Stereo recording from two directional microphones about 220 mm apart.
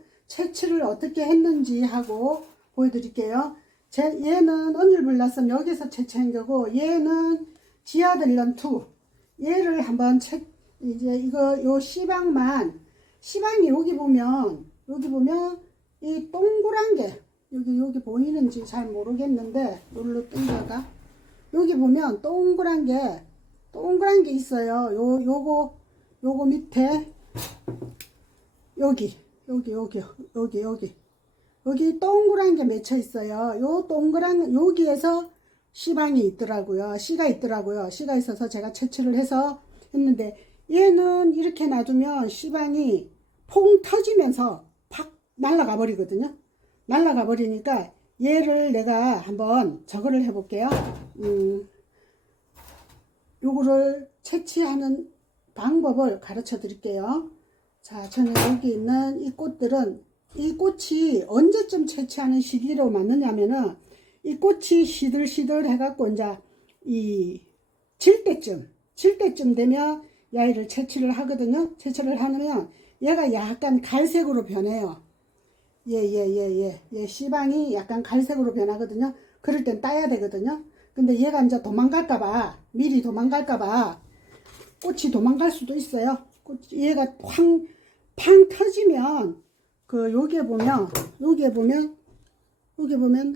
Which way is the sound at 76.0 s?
15° right (ahead or behind).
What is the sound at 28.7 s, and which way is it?
A woman's voice, 15° right (ahead or behind).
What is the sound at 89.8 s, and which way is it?
Speech, 15° right (ahead or behind).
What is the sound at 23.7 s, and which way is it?
A woman's voice, 15° right (ahead or behind).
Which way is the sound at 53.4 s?
20° right (ahead or behind).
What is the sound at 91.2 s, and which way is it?
A woman's voice, 30° right (ahead or behind).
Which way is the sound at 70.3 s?
25° right (ahead or behind).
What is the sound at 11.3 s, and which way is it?
A child's voice, 20° right (ahead or behind).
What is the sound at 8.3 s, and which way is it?
A child's voice, 15° right (ahead or behind).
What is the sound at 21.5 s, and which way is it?
A child's voice, 15° right (ahead or behind).